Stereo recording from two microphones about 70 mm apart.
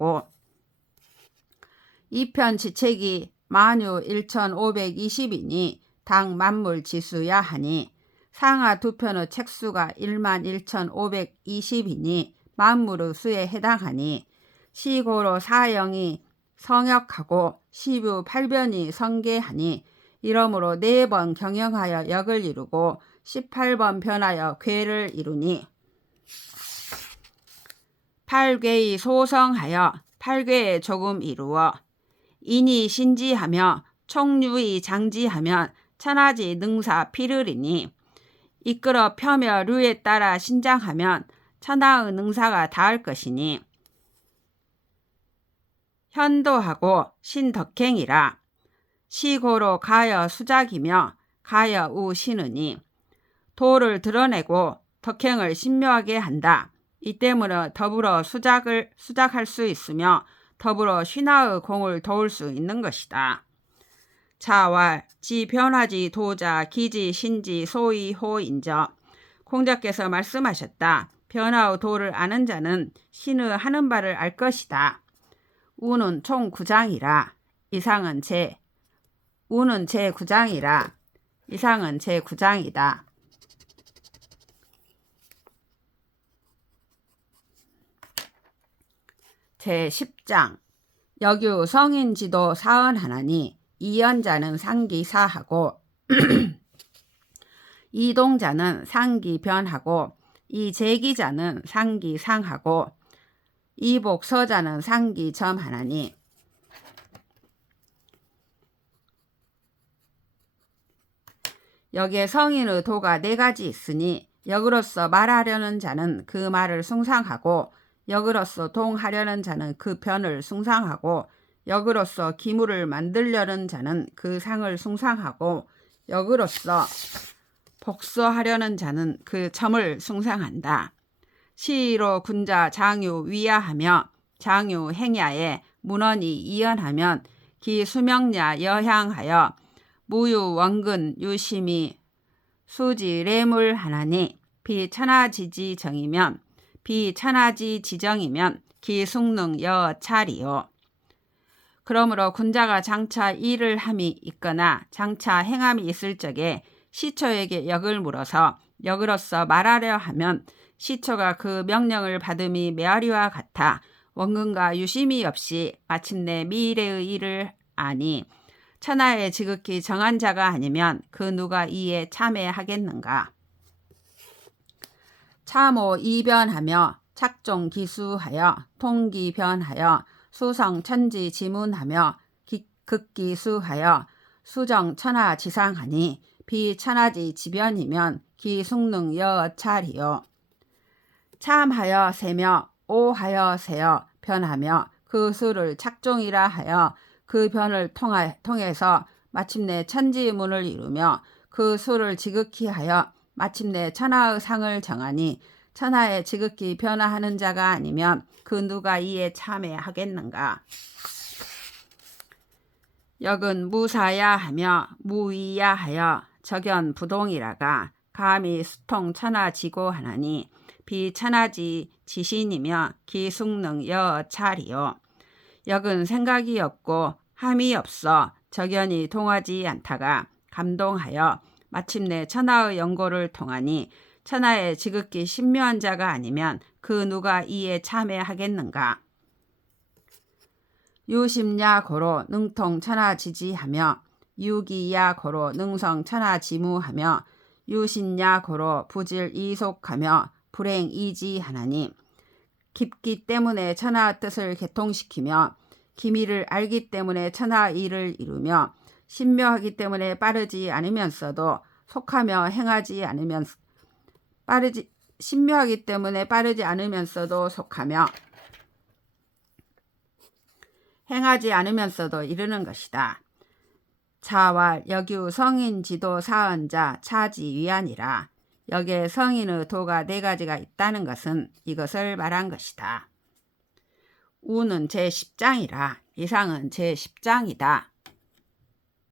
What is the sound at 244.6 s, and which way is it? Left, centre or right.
A woman's voice, right.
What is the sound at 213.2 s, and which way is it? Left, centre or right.
Speech, centre.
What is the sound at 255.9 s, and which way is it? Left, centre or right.
A woman's voice, right.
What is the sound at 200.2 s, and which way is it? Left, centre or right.
Speech, right.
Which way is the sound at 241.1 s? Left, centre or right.
Right.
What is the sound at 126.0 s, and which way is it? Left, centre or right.
Speech, right.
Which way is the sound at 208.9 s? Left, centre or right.
Right.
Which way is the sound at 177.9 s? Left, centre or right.
Right.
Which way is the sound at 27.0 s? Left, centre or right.
Left.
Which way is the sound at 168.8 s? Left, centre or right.
Centre.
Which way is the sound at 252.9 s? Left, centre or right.
Right.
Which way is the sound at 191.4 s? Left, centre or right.
Right.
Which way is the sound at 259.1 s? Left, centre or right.
Right.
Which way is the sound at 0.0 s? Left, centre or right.
Right.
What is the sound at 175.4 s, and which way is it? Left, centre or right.
Speech, right.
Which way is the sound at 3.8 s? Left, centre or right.
Right.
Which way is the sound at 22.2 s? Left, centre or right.
Right.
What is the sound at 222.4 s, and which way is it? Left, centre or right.
Speech, centre.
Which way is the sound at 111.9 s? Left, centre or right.
Right.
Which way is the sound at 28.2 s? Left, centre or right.
Centre.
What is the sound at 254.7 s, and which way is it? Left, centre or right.
Speech, right.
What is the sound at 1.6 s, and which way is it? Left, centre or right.
A woman's voice, right.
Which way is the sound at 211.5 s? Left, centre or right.
Centre.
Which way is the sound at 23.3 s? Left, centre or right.
Right.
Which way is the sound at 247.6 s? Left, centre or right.
Right.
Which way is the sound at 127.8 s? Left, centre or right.
Centre.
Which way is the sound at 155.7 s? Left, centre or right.
Right.